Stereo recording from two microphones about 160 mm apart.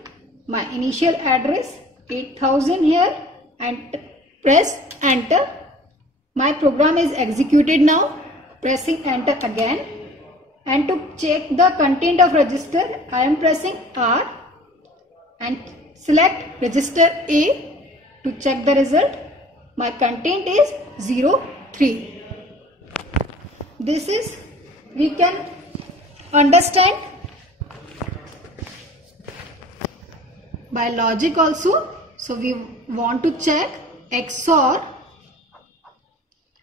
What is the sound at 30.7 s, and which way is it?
A woman's voice, 50° right (ahead or behind).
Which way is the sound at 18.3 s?
50° right (ahead or behind).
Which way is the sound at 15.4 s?
50° right (ahead or behind).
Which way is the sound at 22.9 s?
10° left (ahead or behind).